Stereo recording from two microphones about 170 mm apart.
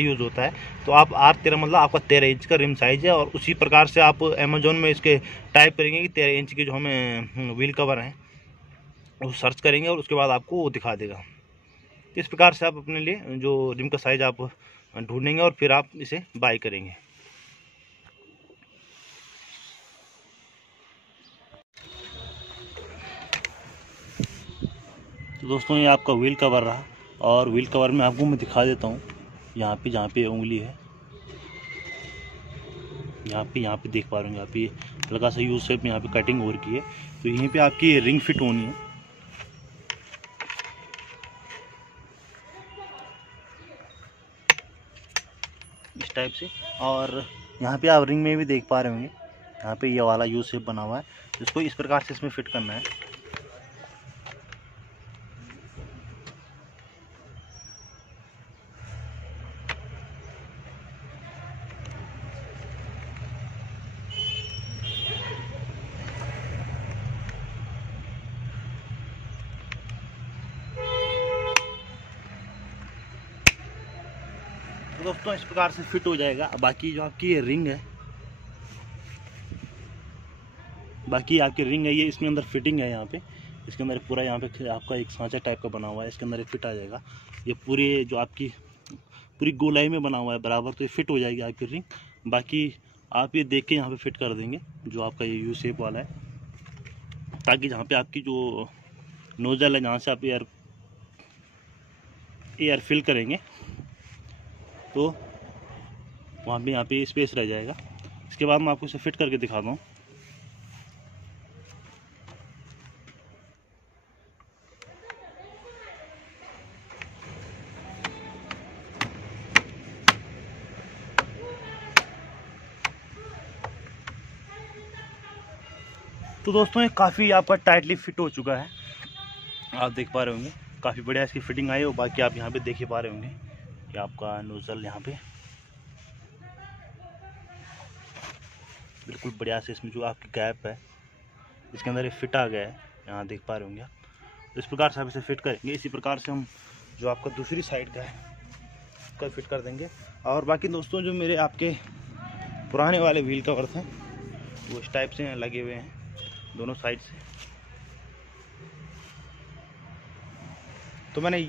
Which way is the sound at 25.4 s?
30° right (ahead or behind).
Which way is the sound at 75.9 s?
25° right (ahead or behind).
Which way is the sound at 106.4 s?
35° right (ahead or behind).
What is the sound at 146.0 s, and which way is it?
Speech, 10° left (ahead or behind).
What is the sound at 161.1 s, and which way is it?
A man's voice, centre (ahead or behind).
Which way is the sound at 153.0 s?
40° left (ahead or behind).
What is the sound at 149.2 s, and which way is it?
Speech, 15° left (ahead or behind).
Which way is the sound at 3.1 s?
5° left (ahead or behind).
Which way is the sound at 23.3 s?
70° right (ahead or behind).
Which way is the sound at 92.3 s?
45° right (ahead or behind).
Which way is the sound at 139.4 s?
10° right (ahead or behind).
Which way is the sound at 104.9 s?
40° right (ahead or behind).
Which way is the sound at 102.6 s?
50° right (ahead or behind).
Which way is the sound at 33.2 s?
40° right (ahead or behind).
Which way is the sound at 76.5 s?
70° right (ahead or behind).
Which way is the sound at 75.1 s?
Centre (ahead or behind).